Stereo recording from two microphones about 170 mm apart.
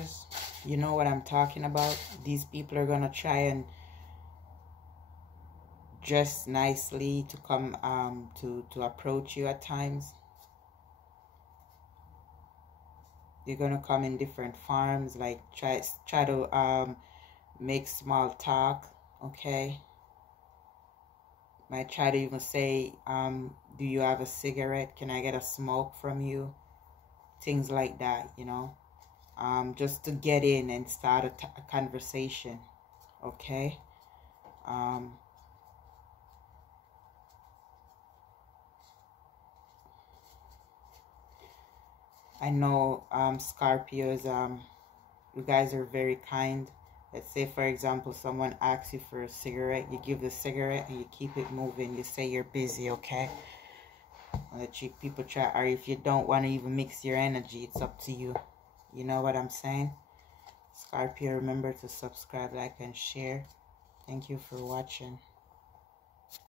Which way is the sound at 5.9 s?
70° right (ahead or behind).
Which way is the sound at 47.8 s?
80° right.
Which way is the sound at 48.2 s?
55° right (ahead or behind).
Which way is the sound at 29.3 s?
65° right (ahead or behind).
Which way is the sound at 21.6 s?
50° right (ahead or behind).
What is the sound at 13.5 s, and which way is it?
Speech, 55° right (ahead or behind).